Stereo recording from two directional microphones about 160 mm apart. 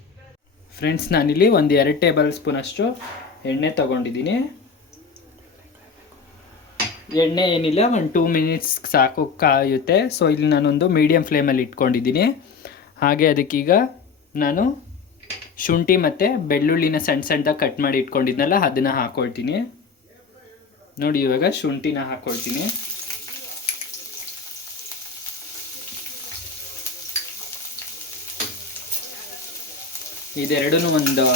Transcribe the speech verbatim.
Friends, ನಾನಿಲ್ಲಿ ಒಂದು ಎರಡು ಟೇಬಲ್ ಸ್ಪೂನಷ್ಟು ಎಣ್ಣೆ ತೊಗೊಂಡಿದ್ದೀನಿ. ಎಣ್ಣೆ ಏನಿಲ್ಲ, ಒಂದು ಟೂ ಮಿನಿಟ್ಸ್ ಸಾಕು ಕಾಯುತ್ತೆ. ಸೊ ಇಲ್ಲಿ ನಾನೊಂದು ಮೀಡಿಯಮ್ ಫ್ಲೇಮಲ್ಲಿ ಇಟ್ಕೊಂಡಿದ್ದೀನಿ. ಹಾಗೆ ಅದಕ್ಕೀಗ ನಾನು ಶುಂಠಿ ಮತ್ತು ಬೆಳ್ಳುಳ್ಳಿನ ಸಣ್ಣ ಸಣ್ಣದಾಗಿ ಕಟ್ ಮಾಡಿ ಇಟ್ಕೊಂಡಿದ್ನಲ್ಲ, ಅದನ್ನು ಹಾಕ್ಕೊಳ್ತೀನಿ. ನೋಡಿ, ಇವಾಗ ಶುಂಠಿನ ಹಾಕ್ಕೊಳ್ತೀನಿ. ಇದೆರಡೂ ಒಂದು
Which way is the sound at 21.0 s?
70° left (ahead or behind).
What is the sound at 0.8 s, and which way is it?
Speech, 85° left.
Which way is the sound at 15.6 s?
60° left (ahead or behind).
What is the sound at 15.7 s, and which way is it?
Speech, 65° left (ahead or behind).